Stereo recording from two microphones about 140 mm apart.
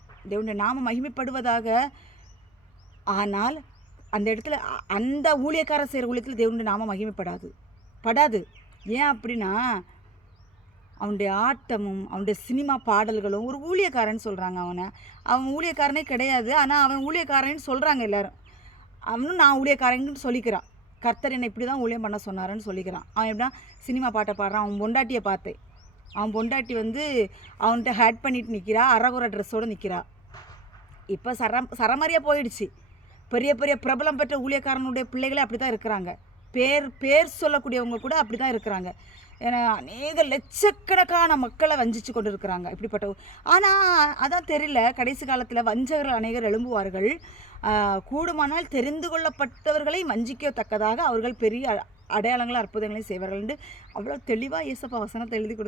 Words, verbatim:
தேவனுடைய நாமம் மகிமைப்படுவதாக. ஆனால் அந்த இடத்துல அந்த ஊழியக்காரர் செய்கிற ஊழியத்தில் தேவனுடைய நாமம் மகிமைப்படாது படாது. ஏன் அப்படின்னா அவனுடைய ஆட்டமும் அவனுடைய சினிமா பாடல்களும். ஒரு ஊழியக்காரன்னு சொல்கிறாங்க அவனை, அவன் ஊழியக்காரனே கிடையாது, ஆனால் அவன் ஊழியக்காரன்னு சொல்கிறாங்க எல்லோரும். அவனும் நான் ஊழியக்காரன்னு சொல்லிக்கிறான். கர்த்தர் என்னை இப்படி தான் ஊழியம் பண்ண சொன்னாருன்னு சொல்லிக்கிறான். அவன் எப்படின்னா சினிமா பாட்டை பாடுறான். அவன் பொண்டாட்டியை பார்த்தேன். அவன் பொண்டாட்டி வந்து அவன்கிட்ட ஹேட் பண்ணிட்டு நிற்கிறா, அறகுற ட்ரெஸ்ஸோடு நிற்கிறா. இப்போ சர சரமாரியாக போயிடுச்சு. பெரிய பெரிய பிரபலம் பெற்ற ஊழியக்காரனுடைய பிள்ளைகளே அப்படி தான் இருக்கிறாங்க. பேர் பேர் சொல்லக்கூடியவங்க கூட அப்படி தான் இருக்கிறாங்க. ஏன்னா அநேக லட்சக்கணக்கான மக்களை வஞ்சித்து கொண்டு இருக்கிறாங்க இப்படிப்பட்ட. ஆனால் அதான் தெரியல, கடைசி காலத்தில் வஞ்சகர்கள் அநேகர் எழும்புவார்கள். கூடுமானால் தெரிந்து கொள்ளப்பட்டவர்களை வஞ்சிக்கத்தக்கதாக அவர்கள் பெரிய அடையாளங்களும் அற்புதங்களையும் செய்வார்கள் என்று அவ்வளோ தெளிவாக இயேசப்பா வசனத்தை எழுதி கொடு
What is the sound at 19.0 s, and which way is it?
Speech, 60° left (ahead or behind).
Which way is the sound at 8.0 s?
50° left (ahead or behind).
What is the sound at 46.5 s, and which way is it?
A woman's voice, 55° left (ahead or behind).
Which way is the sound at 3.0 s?
65° left (ahead or behind).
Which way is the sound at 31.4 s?
50° left (ahead or behind).